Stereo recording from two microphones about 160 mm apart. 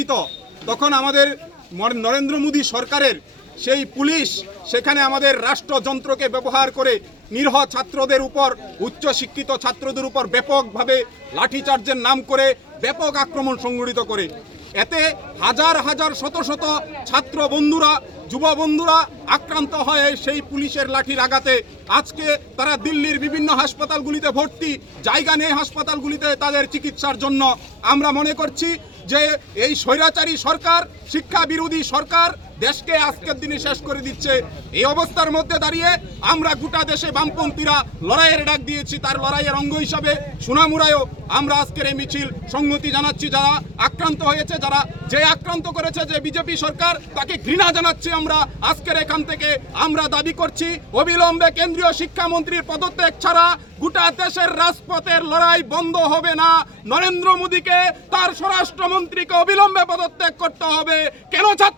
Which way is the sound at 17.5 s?
30° right (ahead or behind).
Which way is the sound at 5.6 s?
25° right (ahead or behind).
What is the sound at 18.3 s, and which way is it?
A man's voice, 15° right (ahead or behind).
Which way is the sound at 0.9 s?
20° right (ahead or behind).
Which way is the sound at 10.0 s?
25° right (ahead or behind).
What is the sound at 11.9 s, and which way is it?
A man's voice, 20° right (ahead or behind).